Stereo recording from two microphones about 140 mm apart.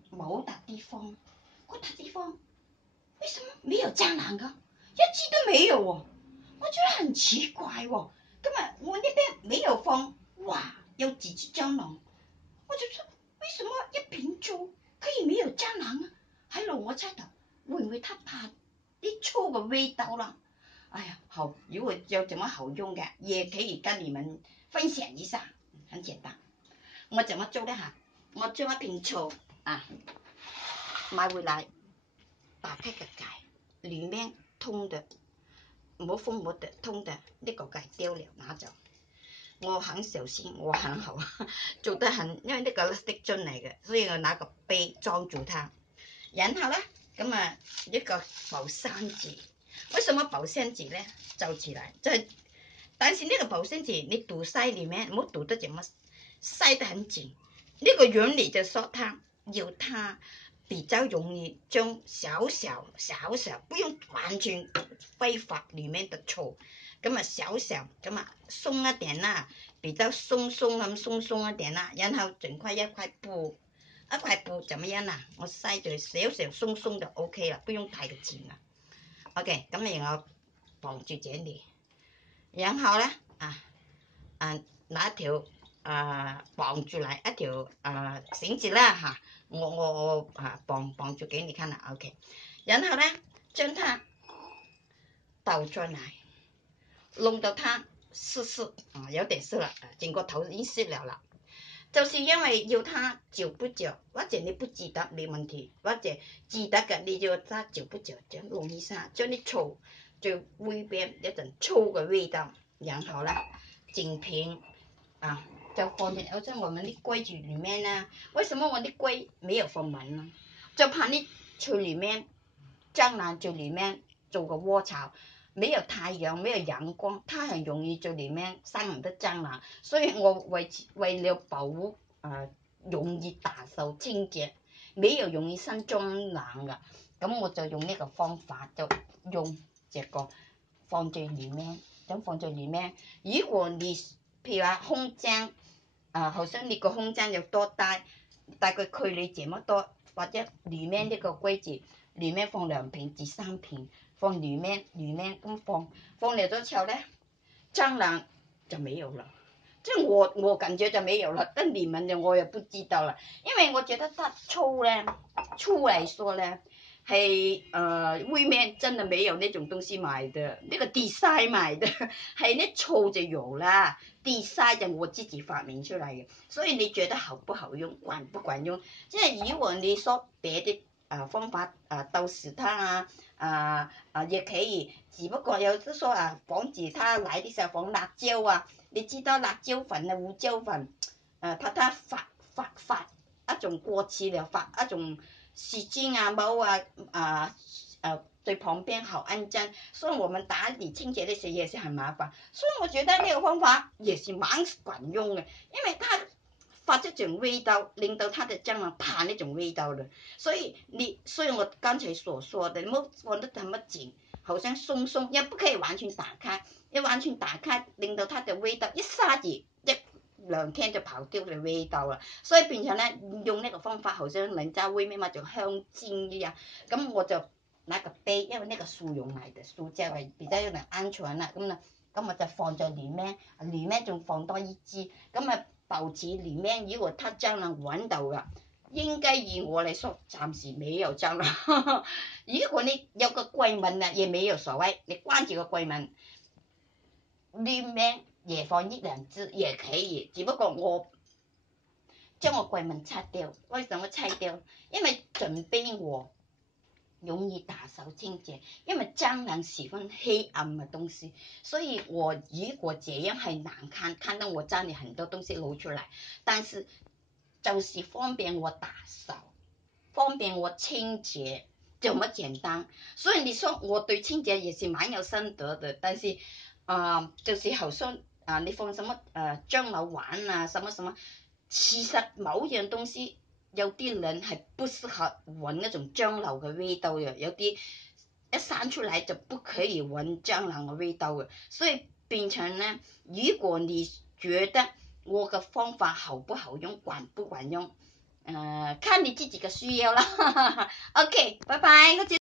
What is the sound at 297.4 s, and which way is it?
A woman's voice, 10° right (ahead or behind).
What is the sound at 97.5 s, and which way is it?
Speech, 5° right (ahead or behind).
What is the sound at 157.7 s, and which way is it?
Speech, 5° left (ahead or behind).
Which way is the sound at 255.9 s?
20° right (ahead or behind).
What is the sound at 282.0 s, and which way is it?
Speech, 20° right (ahead or behind).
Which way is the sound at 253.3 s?
10° right (ahead or behind).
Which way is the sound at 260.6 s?
10° right (ahead or behind).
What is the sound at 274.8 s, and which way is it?
Speech, 15° right (ahead or behind).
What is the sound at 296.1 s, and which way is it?
A woman's voice, 10° right (ahead or behind).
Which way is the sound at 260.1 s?
20° right (ahead or behind).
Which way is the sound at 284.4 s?
20° right (ahead or behind).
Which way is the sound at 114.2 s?
40° right (ahead or behind).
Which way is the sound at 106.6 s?
10° right (ahead or behind).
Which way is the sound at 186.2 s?
20° right (ahead or behind).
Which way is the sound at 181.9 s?
20° right (ahead or behind).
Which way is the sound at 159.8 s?
Centre (ahead or behind).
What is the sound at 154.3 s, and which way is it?
Speech, 10° right (ahead or behind).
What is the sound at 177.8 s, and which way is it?
A woman's voice, 20° right (ahead or behind).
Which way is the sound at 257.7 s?
20° right (ahead or behind).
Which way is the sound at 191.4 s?
15° right (ahead or behind).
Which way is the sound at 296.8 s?
20° right (ahead or behind).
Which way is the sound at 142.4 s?
5° left (ahead or behind).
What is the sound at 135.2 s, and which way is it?
A woman's voice, centre (ahead or behind).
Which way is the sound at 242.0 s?
15° right (ahead or behind).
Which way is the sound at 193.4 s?
20° right (ahead or behind).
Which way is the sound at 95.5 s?
5° right (ahead or behind).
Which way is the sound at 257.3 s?
Centre (ahead or behind).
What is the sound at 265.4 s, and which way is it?
Speech, 15° right (ahead or behind).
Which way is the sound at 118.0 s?
25° right (ahead or behind).